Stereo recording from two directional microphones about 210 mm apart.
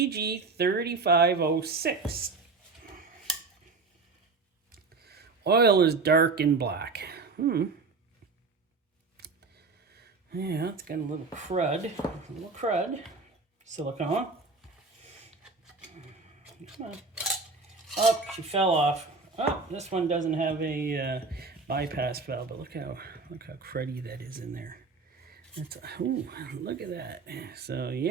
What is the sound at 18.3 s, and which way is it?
Speech, 30° right (ahead or behind).